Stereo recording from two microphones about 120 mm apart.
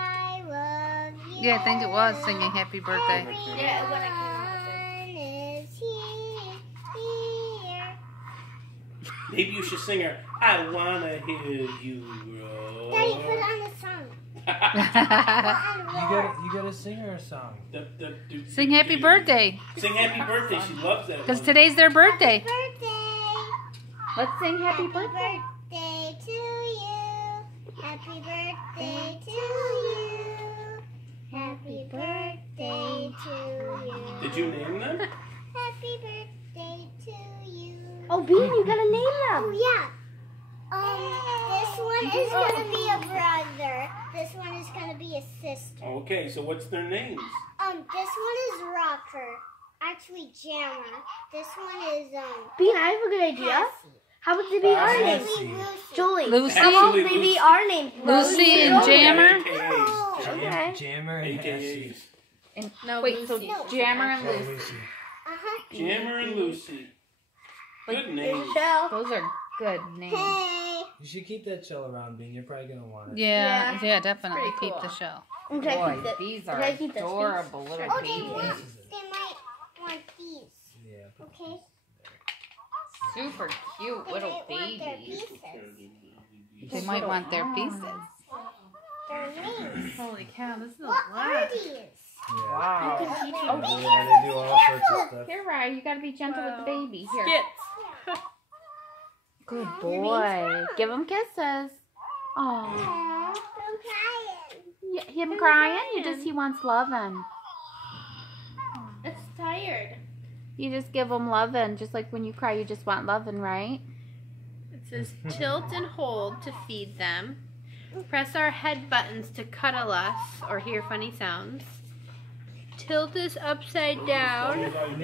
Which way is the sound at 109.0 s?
65° right (ahead or behind).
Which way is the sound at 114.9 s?
Centre (ahead or behind).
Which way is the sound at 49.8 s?
25° right (ahead or behind).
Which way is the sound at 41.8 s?
20° right (ahead or behind).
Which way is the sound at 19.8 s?
90° right.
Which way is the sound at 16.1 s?
35° right (ahead or behind).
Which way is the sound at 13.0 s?
30° right (ahead or behind).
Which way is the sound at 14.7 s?
30° right (ahead or behind).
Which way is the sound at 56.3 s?
45° right (ahead or behind).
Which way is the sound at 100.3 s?
10° right (ahead or behind).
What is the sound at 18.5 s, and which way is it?
Speech, 35° right (ahead or behind).